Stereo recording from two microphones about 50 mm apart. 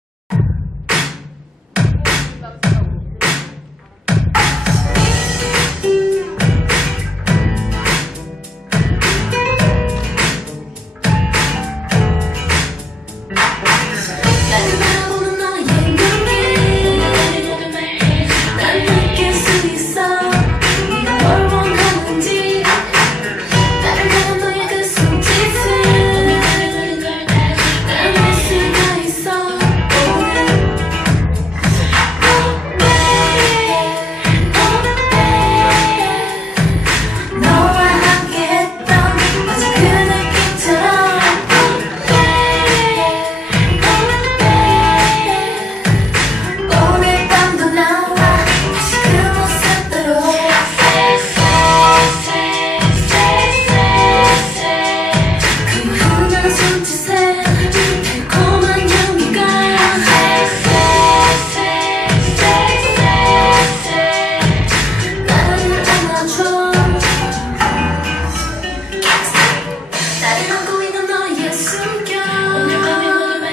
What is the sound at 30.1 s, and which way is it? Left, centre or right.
Music, centre.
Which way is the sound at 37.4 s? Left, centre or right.
Centre.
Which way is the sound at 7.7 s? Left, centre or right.
Right.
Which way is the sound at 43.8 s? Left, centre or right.
Centre.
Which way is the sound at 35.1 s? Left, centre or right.
Centre.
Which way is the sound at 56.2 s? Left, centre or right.
Centre.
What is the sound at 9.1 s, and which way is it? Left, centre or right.
Music, centre.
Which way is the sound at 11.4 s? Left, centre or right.
Centre.